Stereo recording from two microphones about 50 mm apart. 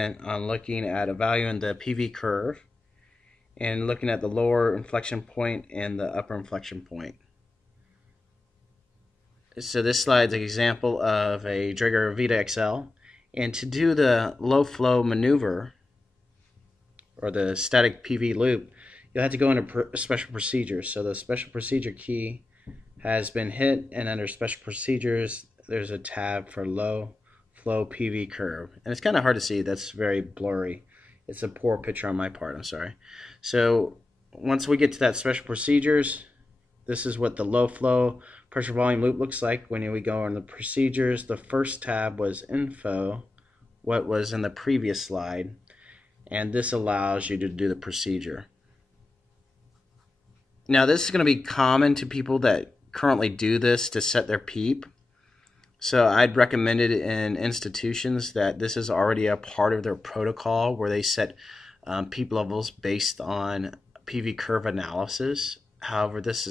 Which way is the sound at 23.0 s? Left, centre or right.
Right.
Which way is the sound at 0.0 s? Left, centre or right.
Centre.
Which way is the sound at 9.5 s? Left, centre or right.
Centre.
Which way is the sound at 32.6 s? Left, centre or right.
Centre.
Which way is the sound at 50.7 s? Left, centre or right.
Centre.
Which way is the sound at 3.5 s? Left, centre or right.
Left.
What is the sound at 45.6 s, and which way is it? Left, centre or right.
Speech, right.